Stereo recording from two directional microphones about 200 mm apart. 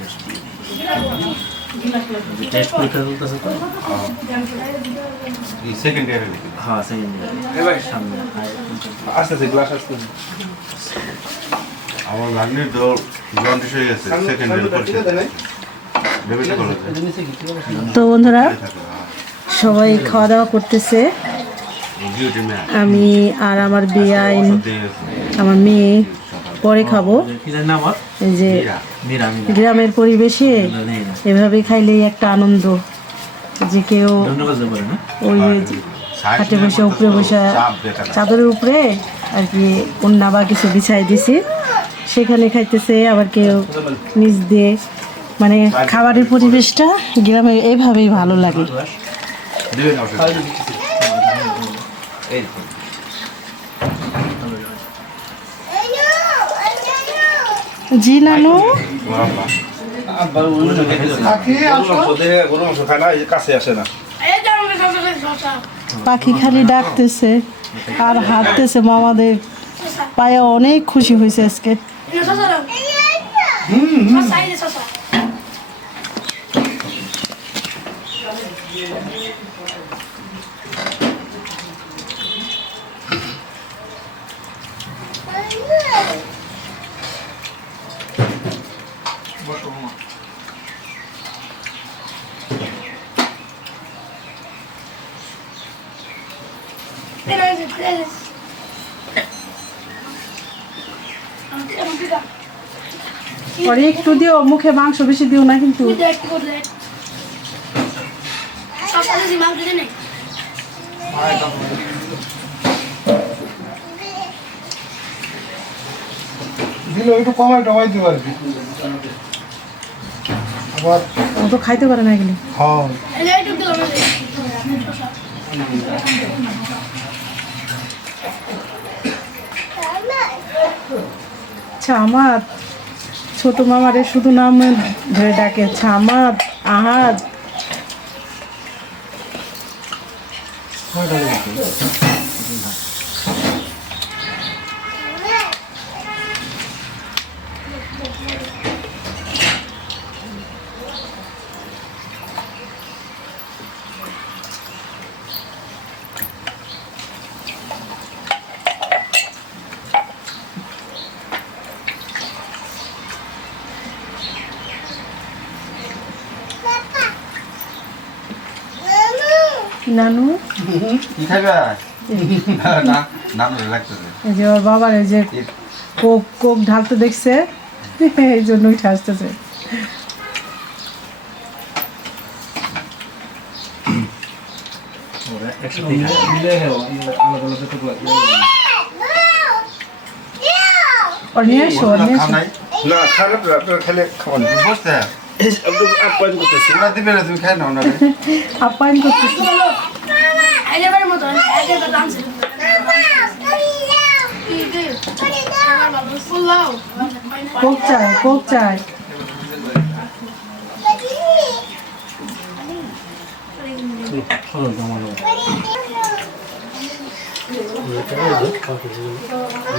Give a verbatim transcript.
test পরীক্ষা চলতেছে তো এই সেকেন্ড ইয়ারে হ্যাঁ সেকেন্ড ইয়ার এবার সামনে আস্তে আস্তে ক্লাস আসছে আমার ভাগ্নের তো জন্ডিস হয়ে গেছে সেকেন্ড ইয়ারে পরীক্ষা তো বন্ধুরা সবাই খাওয়া দাওয়া করতেছে আমি আর আমার বিয়াইন আমার মেয়ে পরে খাবো এই যে গ্রামের পরিবেশে এভাবে খাইলেই একটা আনন্দ যে কেউ ওই খাটে বসে উপরে বসে চাদরের উপরে আর কি অন্য বা কিছু বিছাই দিছি সেখানে খাইতেছে আবার কেউ নিচ দিয়ে মানে খাবারের পরিবেশটা গ্রামে এইভাবেই ভালো লাগে জি নানু পাখি খালি ডাকতেছে আর হাঁটতেছে মামাদের পায়ে অনেক খুশি হয়েছে আজকে পরে একটু দিও মুখে মাংস বেশি দিও না কিন্তু দিলে একটু কমাই টমাই দিও আর কি আবার ও তো খাইতে পারে না এগুলি হ্যাঁ ছামাত ছোট মামারে শুধু নাম ধরে ডাকে ছামাত আহাদ নানু কি খাইবা না নাম লাগতেছে এই যে ওর বাবার এই যে কোক কোক ঢালতে দেখছে এই জন্যই ঠাসতেছে ওরে একসাথে মিলে আলাদা আলাদা তো और ये शोरने ना खाना तो खेले खावन बसते हैं इस अब तो अपाइन करते हैं ना दिबे ना तुम खाए ना ना अपाइन करते हैं आइए बारे मत आइए तो डांस कोक चाय कोक चाय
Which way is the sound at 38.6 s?
15° left (ahead or behind).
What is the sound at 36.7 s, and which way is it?
Speech, 15° left (ahead or behind).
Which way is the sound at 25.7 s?
10° left (ahead or behind).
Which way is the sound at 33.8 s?
15° left (ahead or behind).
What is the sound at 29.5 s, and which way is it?
Speech, 10° left (ahead or behind).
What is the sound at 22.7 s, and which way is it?
Speech, 10° left (ahead or behind).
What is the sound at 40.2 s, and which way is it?
Speech, 10° left (ahead or behind).